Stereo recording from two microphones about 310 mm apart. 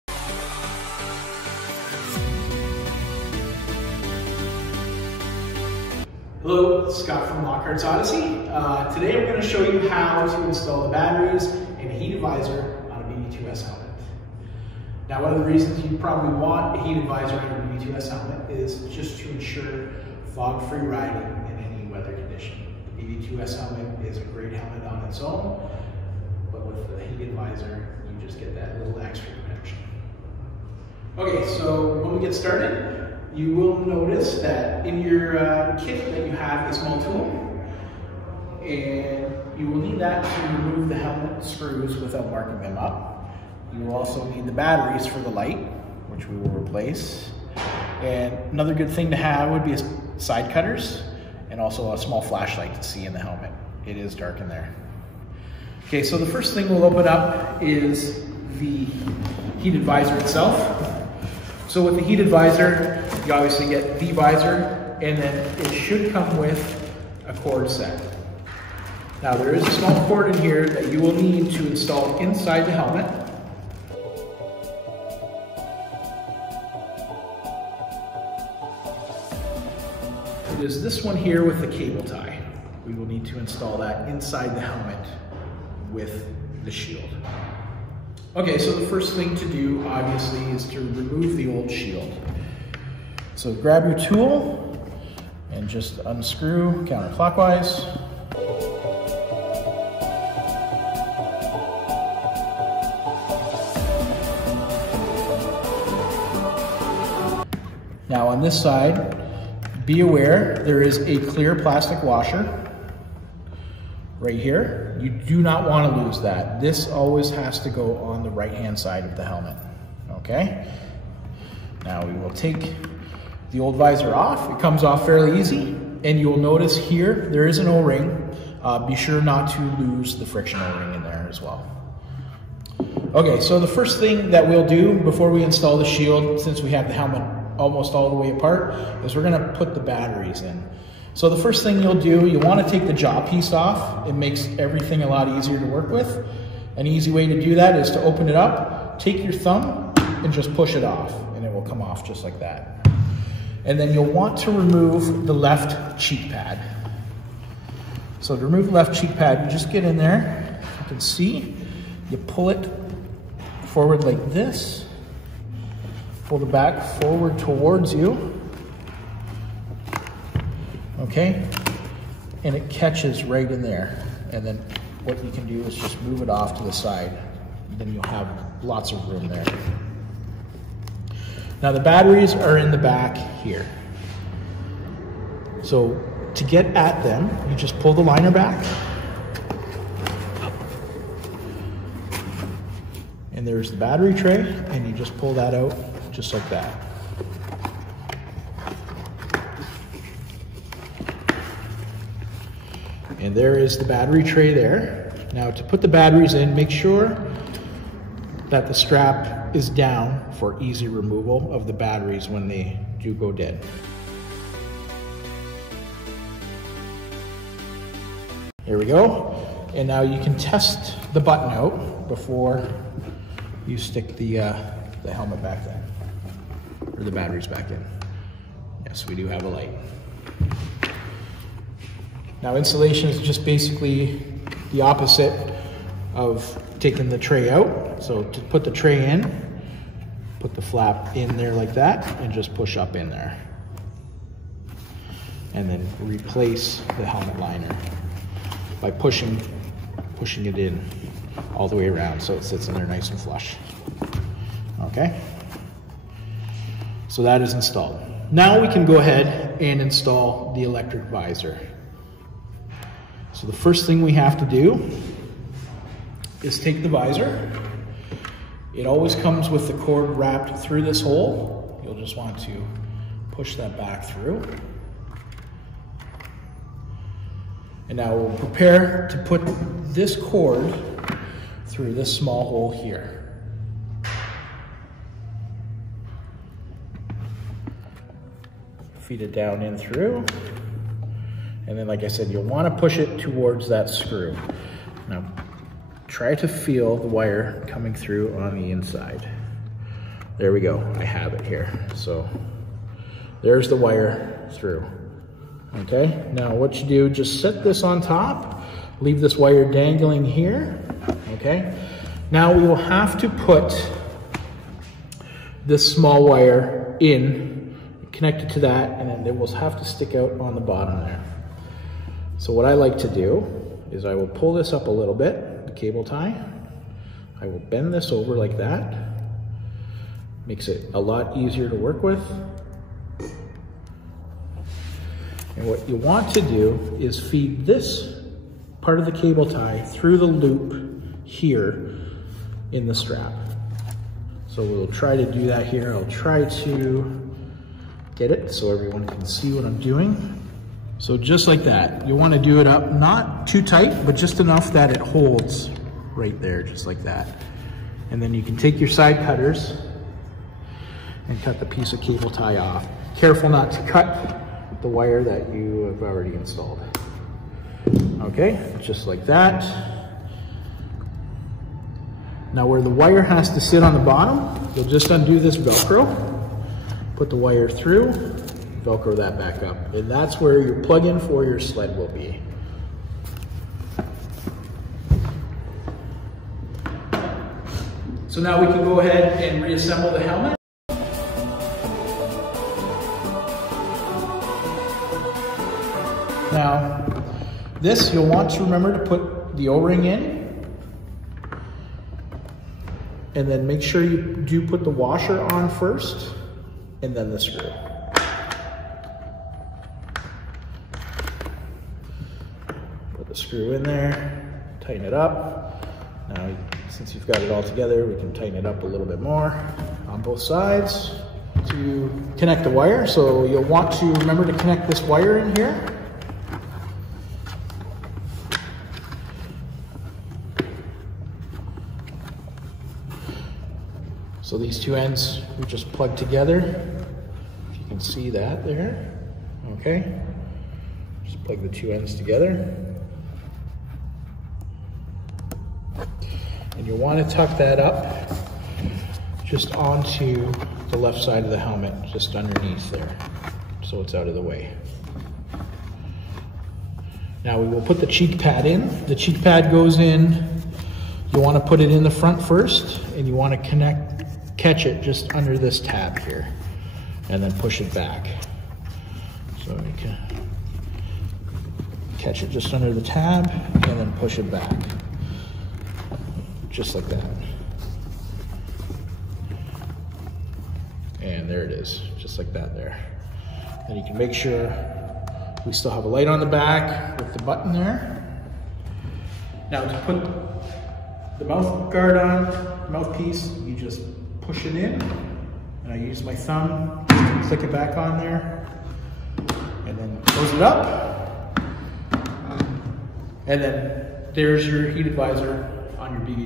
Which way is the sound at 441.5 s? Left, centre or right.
Right.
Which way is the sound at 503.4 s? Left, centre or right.
Centre.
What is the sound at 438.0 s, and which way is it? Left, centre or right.
A man's voice, right.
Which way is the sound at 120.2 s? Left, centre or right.
Centre.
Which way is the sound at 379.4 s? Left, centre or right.
Centre.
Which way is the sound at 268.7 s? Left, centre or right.
Right.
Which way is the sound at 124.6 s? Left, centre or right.
Centre.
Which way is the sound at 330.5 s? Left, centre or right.
Centre.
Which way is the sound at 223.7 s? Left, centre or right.
Right.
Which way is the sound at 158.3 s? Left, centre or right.
Centre.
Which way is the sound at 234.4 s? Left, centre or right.
Centre.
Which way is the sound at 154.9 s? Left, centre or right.
Centre.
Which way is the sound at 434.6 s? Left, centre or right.
Centre.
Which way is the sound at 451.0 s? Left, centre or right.
Right.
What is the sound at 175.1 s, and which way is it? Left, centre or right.
Speech, centre.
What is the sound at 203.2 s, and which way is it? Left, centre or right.
A man's voice, right.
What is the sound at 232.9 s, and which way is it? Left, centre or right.
A man's voice, centre.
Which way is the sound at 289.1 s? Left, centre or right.
Centre.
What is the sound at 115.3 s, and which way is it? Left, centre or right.
A man's voice, centre.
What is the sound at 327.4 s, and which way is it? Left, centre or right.
A man's voice, centre.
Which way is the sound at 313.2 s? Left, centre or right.
Centre.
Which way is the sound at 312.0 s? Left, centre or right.
Centre.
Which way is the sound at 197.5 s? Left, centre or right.
Centre.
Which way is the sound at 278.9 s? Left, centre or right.
Centre.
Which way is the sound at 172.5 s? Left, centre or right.
Centre.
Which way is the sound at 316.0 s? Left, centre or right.
Centre.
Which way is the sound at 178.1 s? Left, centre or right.
Centre.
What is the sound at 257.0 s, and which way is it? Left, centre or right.
A man's voice, right.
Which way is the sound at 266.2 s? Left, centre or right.
Right.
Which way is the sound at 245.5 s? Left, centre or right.
Right.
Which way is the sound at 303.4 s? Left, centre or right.
Centre.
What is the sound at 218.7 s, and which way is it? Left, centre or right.
A man's voice, right.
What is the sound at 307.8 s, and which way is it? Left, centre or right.
A man's voice, centre.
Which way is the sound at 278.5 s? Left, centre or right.
Centre.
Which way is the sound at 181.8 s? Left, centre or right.
Centre.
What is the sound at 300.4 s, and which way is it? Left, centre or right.
A man's voice, centre.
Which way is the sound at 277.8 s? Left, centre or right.
Centre.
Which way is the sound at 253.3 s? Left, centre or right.
Right.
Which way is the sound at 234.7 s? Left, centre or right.
Centre.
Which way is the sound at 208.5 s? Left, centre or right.
Right.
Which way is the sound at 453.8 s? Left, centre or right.
Right.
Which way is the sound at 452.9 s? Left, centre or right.
Centre.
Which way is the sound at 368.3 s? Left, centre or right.
Centre.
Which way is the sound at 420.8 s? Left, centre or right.
Centre.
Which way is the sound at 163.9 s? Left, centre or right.
Centre.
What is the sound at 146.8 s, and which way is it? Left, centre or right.
A man's voice, centre.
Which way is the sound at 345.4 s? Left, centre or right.
Centre.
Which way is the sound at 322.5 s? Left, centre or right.
Centre.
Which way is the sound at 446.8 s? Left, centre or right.
Right.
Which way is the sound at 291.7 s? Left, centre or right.
Centre.